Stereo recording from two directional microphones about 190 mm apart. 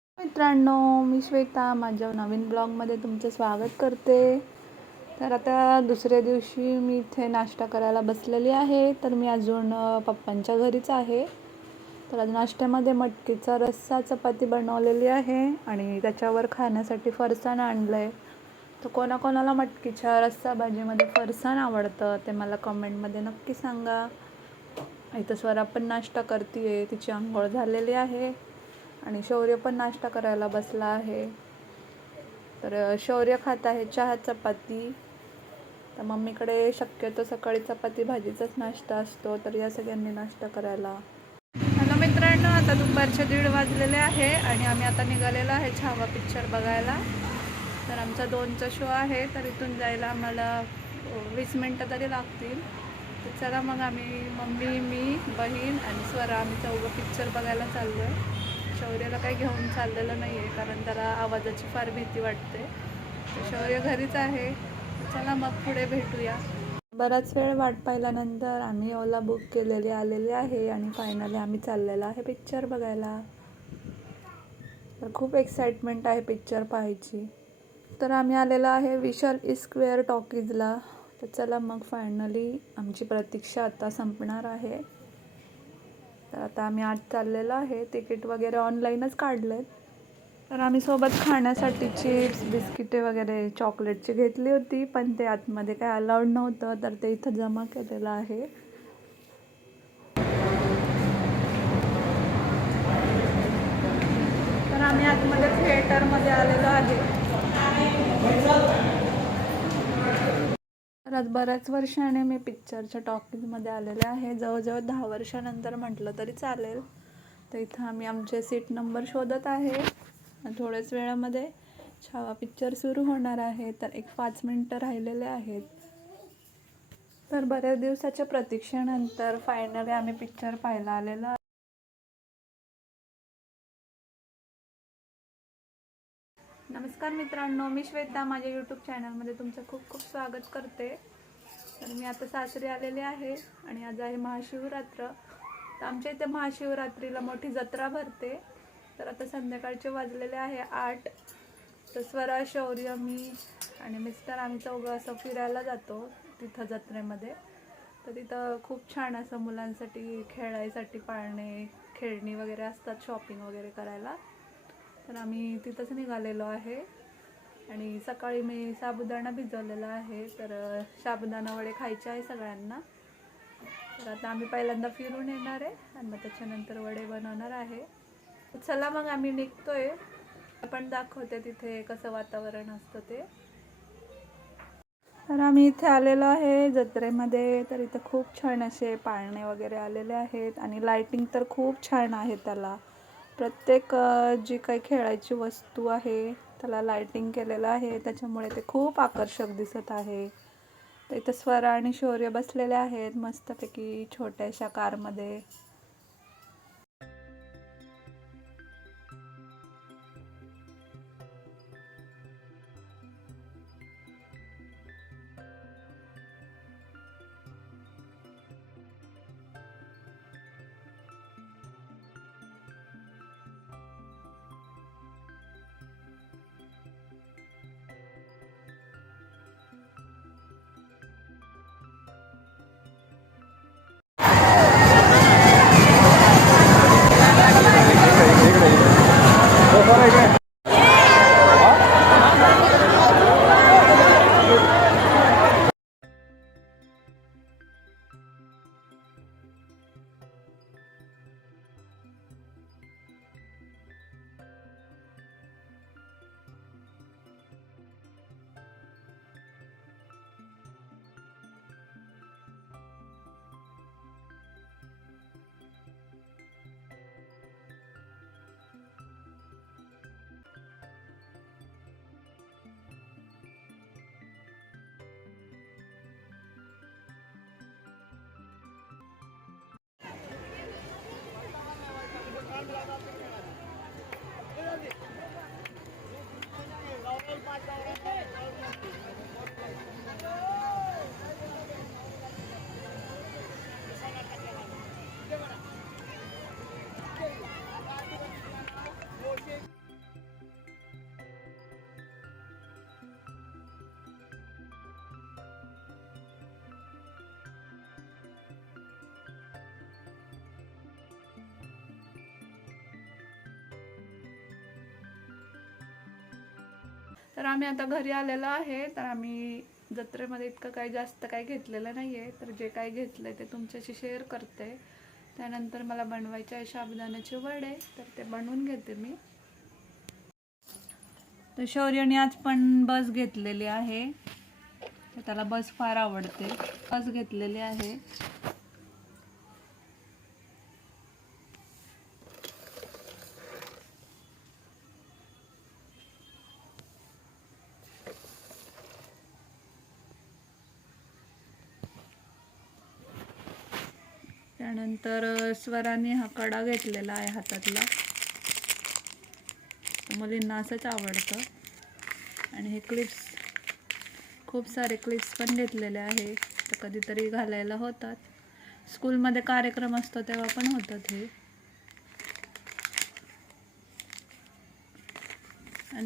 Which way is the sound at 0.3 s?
15° right (ahead or behind).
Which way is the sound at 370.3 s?
15° left (ahead or behind).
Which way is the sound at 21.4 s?
Centre (ahead or behind).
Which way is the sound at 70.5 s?
15° right (ahead or behind).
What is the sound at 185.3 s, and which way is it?
Speech, 10° right (ahead or behind).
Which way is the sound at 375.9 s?
Centre (ahead or behind).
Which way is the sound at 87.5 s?
5° right (ahead or behind).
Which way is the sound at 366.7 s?
15° left (ahead or behind).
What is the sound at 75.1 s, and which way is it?
A woman's voice, 15° right (ahead or behind).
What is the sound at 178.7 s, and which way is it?
A woman's voice, 5° left (ahead or behind).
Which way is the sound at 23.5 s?
15° right (ahead or behind).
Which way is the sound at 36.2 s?
10° right (ahead or behind).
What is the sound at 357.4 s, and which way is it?
Crumpling, 30° left (ahead or behind).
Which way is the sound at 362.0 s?
5° left (ahead or behind).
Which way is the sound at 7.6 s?
20° right (ahead or behind).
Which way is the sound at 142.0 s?
5° left (ahead or behind).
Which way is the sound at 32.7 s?
5° right (ahead or behind).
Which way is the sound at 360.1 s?
5° right (ahead or behind).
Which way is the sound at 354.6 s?
Centre (ahead or behind).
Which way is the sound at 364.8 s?
Centre (ahead or behind).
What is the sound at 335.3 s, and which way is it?
A woman's voice, 15° left (ahead or behind).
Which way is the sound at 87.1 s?
5° left (ahead or behind).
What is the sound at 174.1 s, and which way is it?
Speech, 5° left (ahead or behind).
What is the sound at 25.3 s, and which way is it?
A woman's voice, centre (ahead or behind).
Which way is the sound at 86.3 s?
5° right (ahead or behind).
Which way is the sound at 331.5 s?
Centre (ahead or behind).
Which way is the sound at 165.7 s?
5° left (ahead or behind).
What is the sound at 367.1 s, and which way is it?
Speech, centre (ahead or behind).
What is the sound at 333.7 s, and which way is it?
A woman's voice, 15° left (ahead or behind).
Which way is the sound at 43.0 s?
5° left (ahead or behind).